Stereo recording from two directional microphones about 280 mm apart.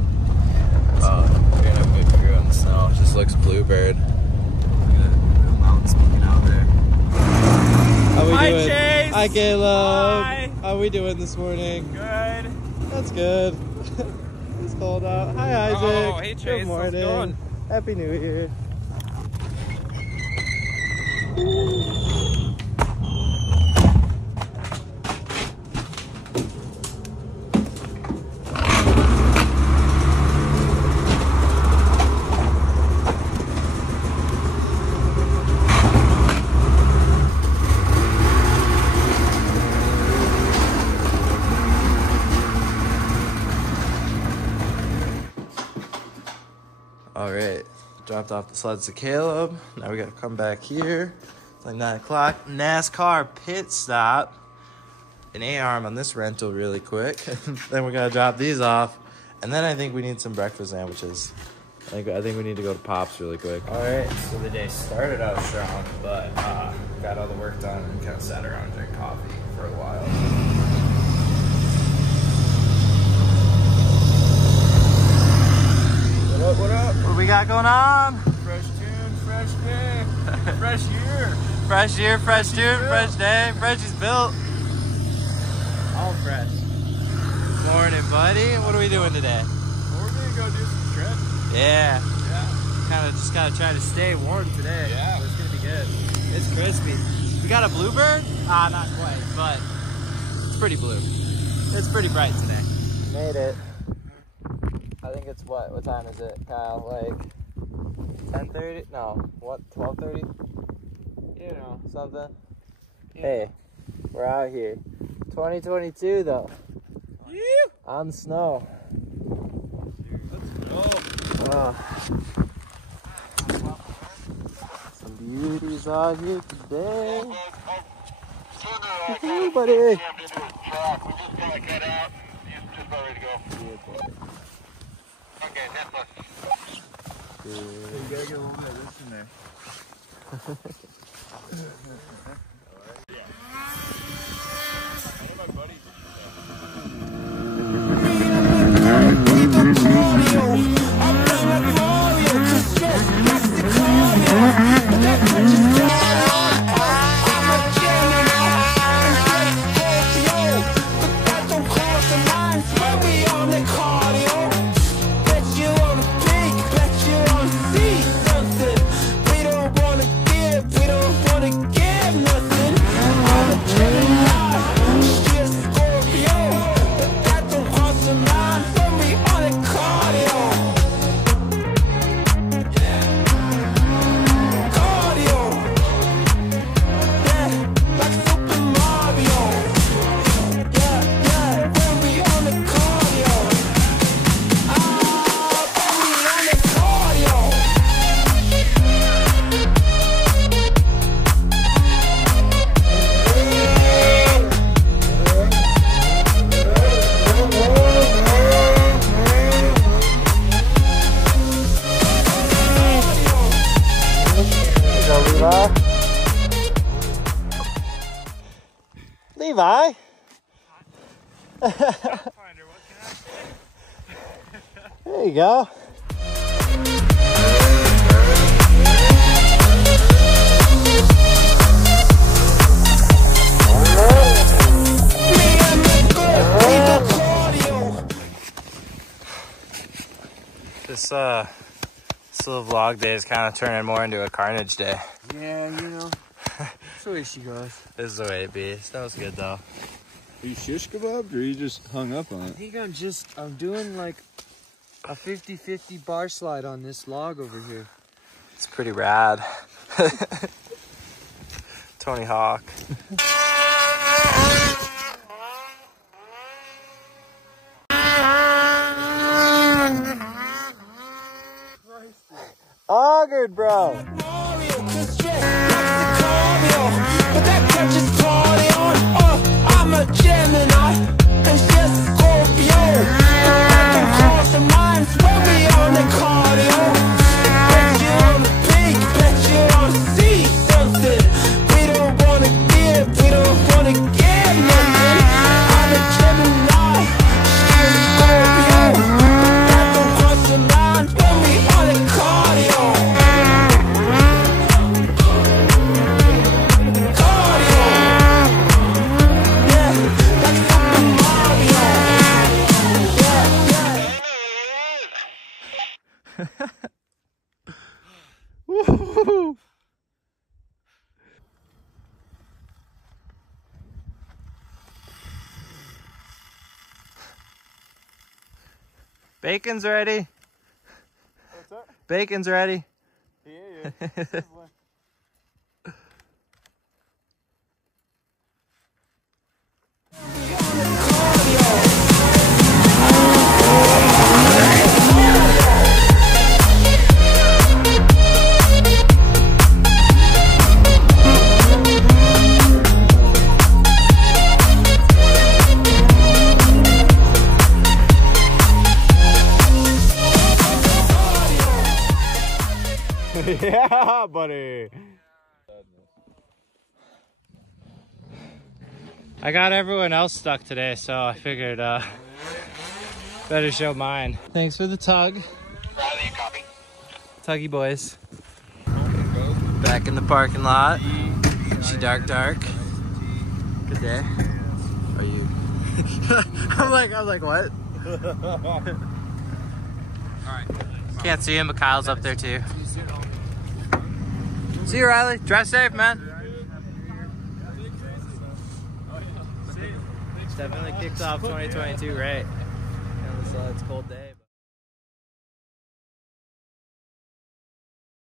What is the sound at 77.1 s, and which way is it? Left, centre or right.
Speech, centre.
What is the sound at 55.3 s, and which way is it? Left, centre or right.
Speech, centre.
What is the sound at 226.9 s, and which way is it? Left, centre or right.
Music, centre.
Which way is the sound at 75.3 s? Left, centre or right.
Centre.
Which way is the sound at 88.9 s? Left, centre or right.
Right.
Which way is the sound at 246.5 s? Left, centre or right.
Centre.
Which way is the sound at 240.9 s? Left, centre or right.
Centre.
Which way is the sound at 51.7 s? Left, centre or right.
Centre.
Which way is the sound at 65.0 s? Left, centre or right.
Centre.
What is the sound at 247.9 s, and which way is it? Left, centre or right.
Speech, centre.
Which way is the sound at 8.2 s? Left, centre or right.
Centre.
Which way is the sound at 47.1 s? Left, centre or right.
Centre.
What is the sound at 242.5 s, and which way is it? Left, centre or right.
Speech, centre.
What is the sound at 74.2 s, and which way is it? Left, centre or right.
Vehicle, centre.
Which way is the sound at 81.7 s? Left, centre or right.
Centre.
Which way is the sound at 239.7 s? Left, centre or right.
Right.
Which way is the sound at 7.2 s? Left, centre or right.
Centre.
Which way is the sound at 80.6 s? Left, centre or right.
Centre.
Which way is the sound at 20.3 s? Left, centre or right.
Centre.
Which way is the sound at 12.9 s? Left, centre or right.
Centre.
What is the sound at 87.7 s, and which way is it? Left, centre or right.
Speech, right.